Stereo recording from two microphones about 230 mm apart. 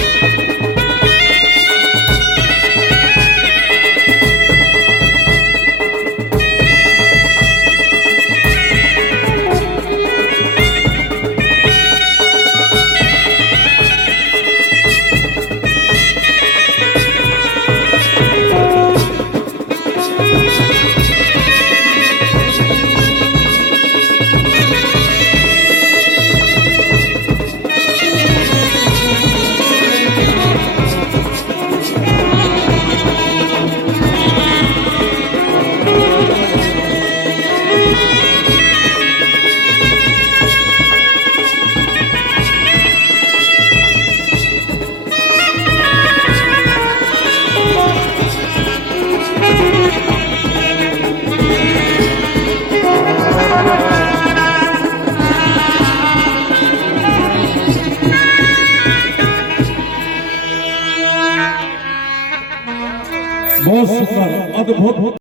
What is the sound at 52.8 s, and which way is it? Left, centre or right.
Music, centre.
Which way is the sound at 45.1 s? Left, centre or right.
Centre.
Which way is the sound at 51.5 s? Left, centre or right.
Left.